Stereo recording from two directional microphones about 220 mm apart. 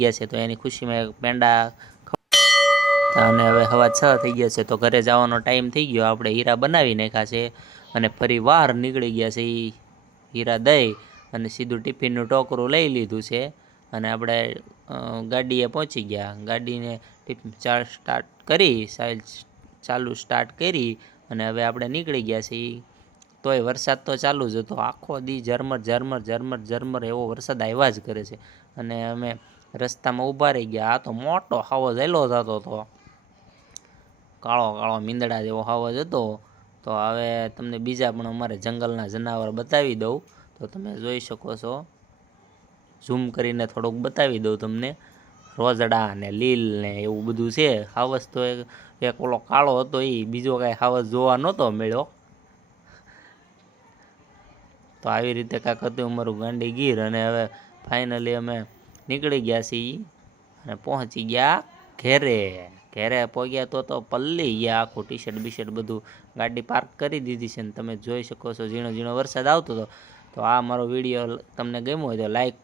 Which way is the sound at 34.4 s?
15° right (ahead or behind).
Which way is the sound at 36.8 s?
15° right (ahead or behind).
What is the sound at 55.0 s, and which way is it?
Speech, 10° right (ahead or behind).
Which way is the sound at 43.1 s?
10° right (ahead or behind).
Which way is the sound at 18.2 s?
15° right (ahead or behind).